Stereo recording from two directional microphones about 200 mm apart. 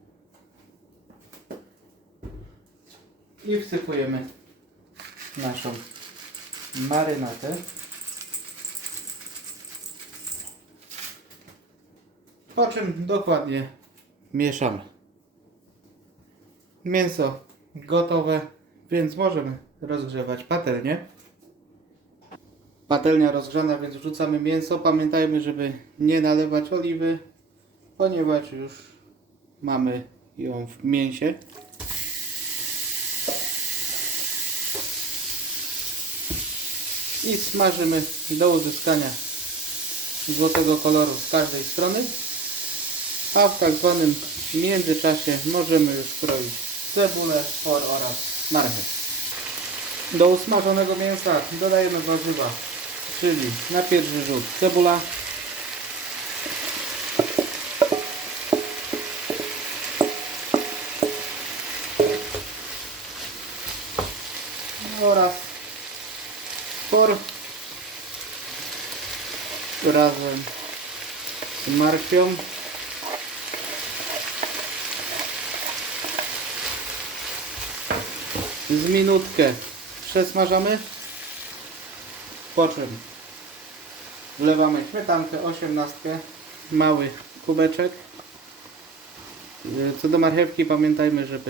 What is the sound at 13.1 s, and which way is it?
Speech, 60° right (ahead or behind).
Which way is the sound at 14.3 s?
45° right (ahead or behind).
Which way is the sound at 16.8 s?
45° right (ahead or behind).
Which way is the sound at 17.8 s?
60° right (ahead or behind).